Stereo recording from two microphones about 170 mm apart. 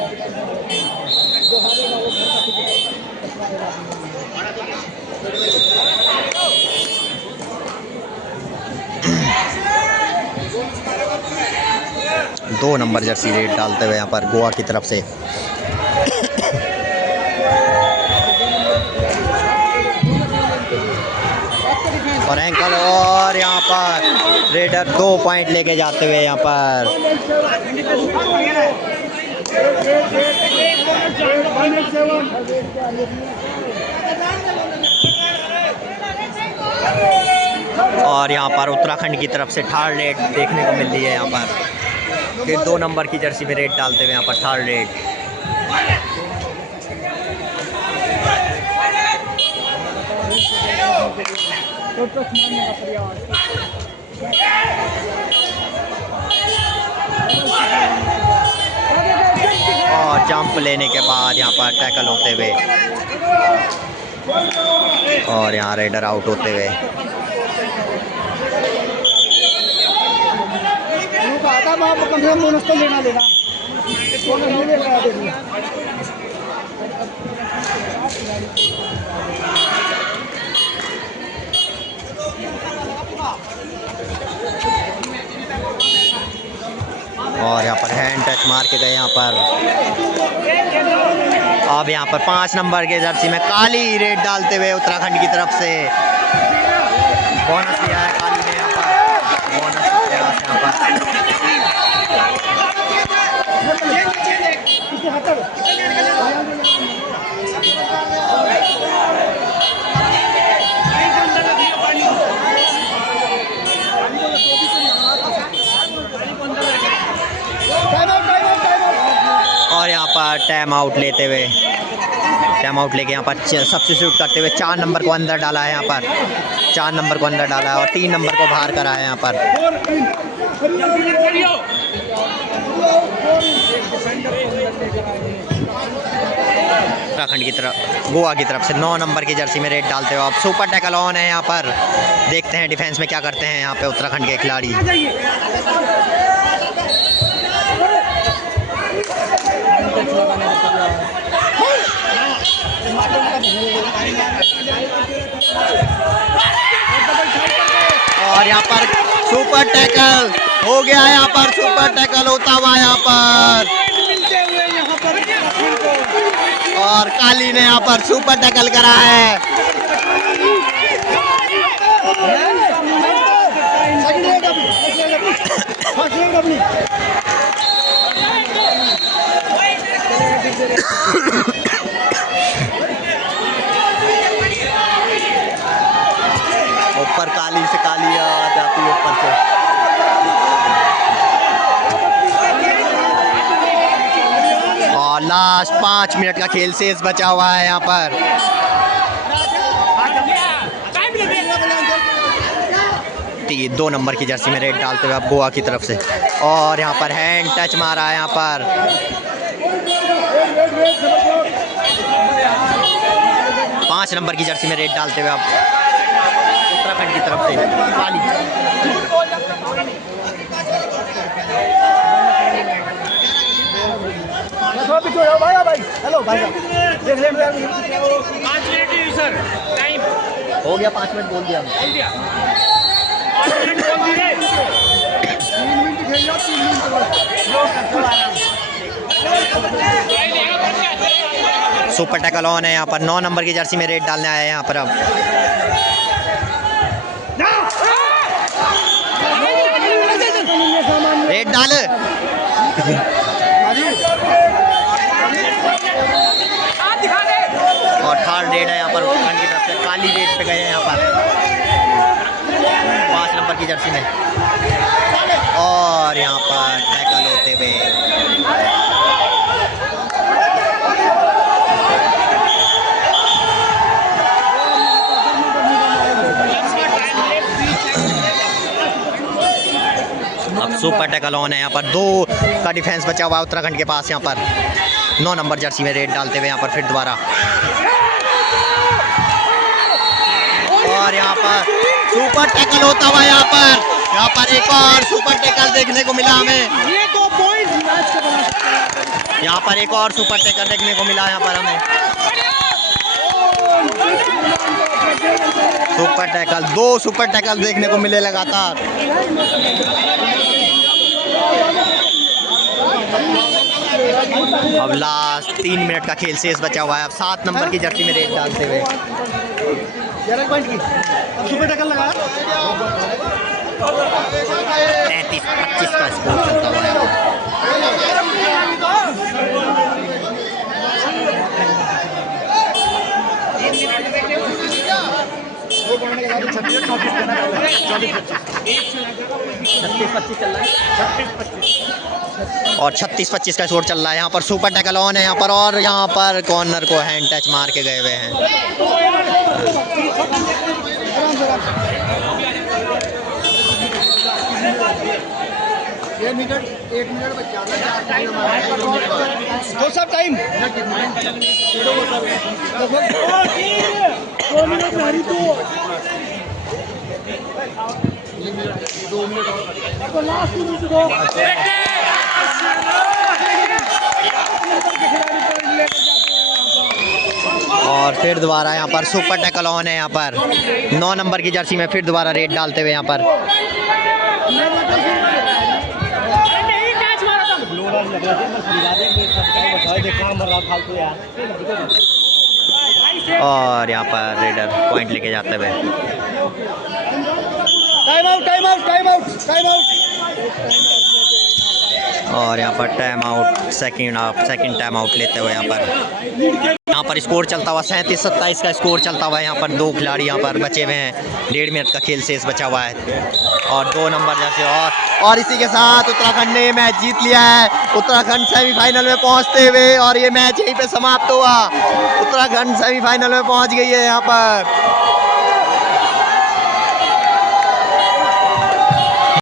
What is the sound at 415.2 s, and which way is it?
A man's voice, 20° left (ahead or behind).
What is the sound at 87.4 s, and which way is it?
Speech, 20° left (ahead or behind).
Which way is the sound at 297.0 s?
50° right (ahead or behind).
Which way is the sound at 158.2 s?
10° left (ahead or behind).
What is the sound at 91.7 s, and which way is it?
Speech, 5° left (ahead or behind).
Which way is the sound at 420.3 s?
5° left (ahead or behind).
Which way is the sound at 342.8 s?
15° left (ahead or behind).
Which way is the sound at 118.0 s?
90° left.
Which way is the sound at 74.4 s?
65° left (ahead or behind).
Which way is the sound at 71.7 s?
40° left (ahead or behind).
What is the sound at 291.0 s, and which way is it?
A man's voice, 10° left (ahead or behind).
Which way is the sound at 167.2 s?
10° left (ahead or behind).